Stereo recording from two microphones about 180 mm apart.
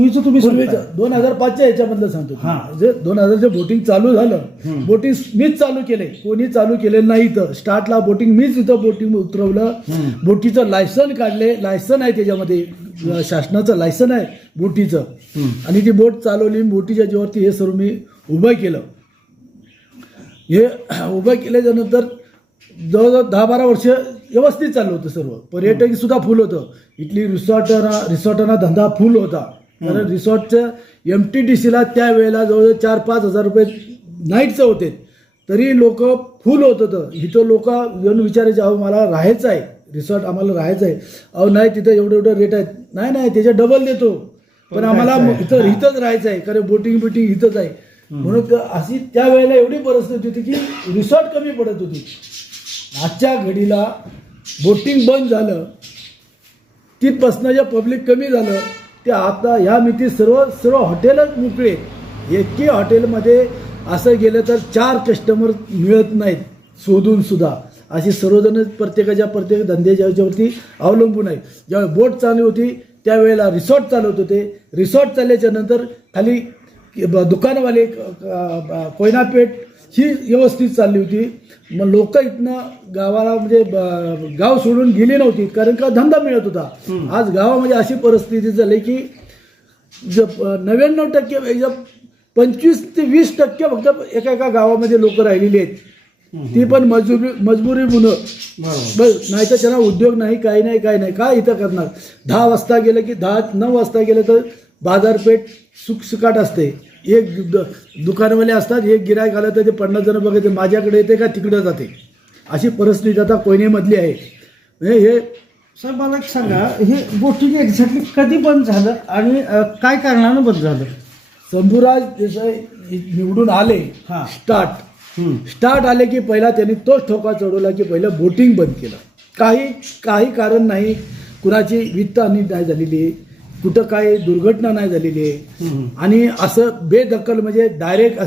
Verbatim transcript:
तुम्ही दोन हजार पाचच्या याच्यामधलं सांगतो म्हणजे दोन हजारच्या बोटिंग चालू झालं बोटिंग मीच चालू केले कोणी चालू केलेलं नाही इथं स्टार्टला बोटिंग मीच इथं बोटिंग उतरवलं बोटीचं लायसन काढले लायसन आहे त्याच्यामध्ये शासनाचं लायसन आहे बोटीचं आणि ती बोट चालवली बोटीच्या जीवावरती हे सर्व मी उभं केलं हे उभं केल्याच्यानंतर जवळजवळ दहा बारा वर्ष व्यवस्थित चाललं होतं सर्व पर्यटक सुद्धा फुल होतं इथली रिसॉर्टना रिसॉर्टना धंदा फुल होता कारण रिसॉर्टच्या एम टी डी सीला त्यावेळेला जवळजवळ चार पाच हजार रुपये नाईटचं होते तरी लोक फुल होत होतं इथं लोक येऊन विचारायचे अहो मला राहायचं आहे रिसॉर्ट आम्हाला राहायचं आहे अहो नाही तिथं एवढं एवढं रेट आहेत नाही नाही त्याच्या डबल देतो पण आम्हाला इथं इथंच राहायचं आहे कारण बोटिंग बिटिंग इथंच आहे म्हणून अशी त्यावेळेला एवढी परिस्थिती होती की रिसॉर्ट कमी पडत होती आजच्या घडीला बोटिंग बंद झालं तिथपासनं जे पब्लिक कमी झालं ते आता ह्या मितीत सर्व सर्व हॉटेलच मोकळे एकी हॉटेलमध्ये असं गेलं तर चार कस्टमर मिळत नाहीत शोधून सुद्धा अशी सर्वजण प्रत्येकाच्या प्रत्येक धंद्याच्या ह्याच्यावरती अवलंबून आहे ज्यावेळी बोट चालू होती त्यावेळेला रिसॉर्ट चालवत होते रिसॉर्ट चालल्याच्या नंतर खाली दुकानवाले कोयनापेठ ही व्यवस्थित चालली होती मग लोक इथनं गावाला म्हणजे गाव सोडून गेली नव्हती कारण का धंदा मिळत होता आज गावामध्ये अशी परिस्थिती झाली की नव्याण्णव टक्के एकदम पंचवीस ते वीस टक्के फक्त एका एका गावामध्ये लोक राहिलेली आहेत ती पण मजबुरी मजबुरी म्हणून नाही तर त्यांना उद्योग नाही काही नाही काही नाही काय इथं करणार दहा वाजता गेलं की दहा नऊ वाजता गेलं तर बाजारपेठ सुकसुकाट असते एक दुकानवाले असतात एक गिरायक आलं तर ते पन्नास जण बघायचे माझ्याकडे येते का तिकडे जाते अशी परिस्थिती आता कोयनेमधली आहे म्हणजे हे साहेब मला एक सांगा हे बोटिंग एक्झॅक्टली कधी बंद झालं आणि काय कारणानं बंद झालं शंभूराज देसाई निवडून आले हां स्टार्ट स्टार्ट आले की पहिला त्यांनी तोच ठोका चढवला की पहिलं बोटिंग बंद केलं काही काही कारण नाही कुणाची वित्तहानी नाही झालेली कुठं काय दुर्घटना नाही झालेली आहे आणि असं बेदखल म्हणजे डायरेक्ट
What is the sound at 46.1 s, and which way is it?
Speech, centre (ahead or behind).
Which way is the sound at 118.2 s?
5° right (ahead or behind).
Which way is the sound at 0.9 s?
25° left (ahead or behind).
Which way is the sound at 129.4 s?
Centre (ahead or behind).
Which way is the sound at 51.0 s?
15° left (ahead or behind).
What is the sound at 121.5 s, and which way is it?
Speech, 25° left (ahead or behind).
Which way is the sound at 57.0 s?
Centre (ahead or behind).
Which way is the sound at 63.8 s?
Centre (ahead or behind).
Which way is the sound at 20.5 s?
Centre (ahead or behind).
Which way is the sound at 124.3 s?
Centre (ahead or behind).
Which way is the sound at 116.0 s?
50° right (ahead or behind).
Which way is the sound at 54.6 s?
5° left (ahead or behind).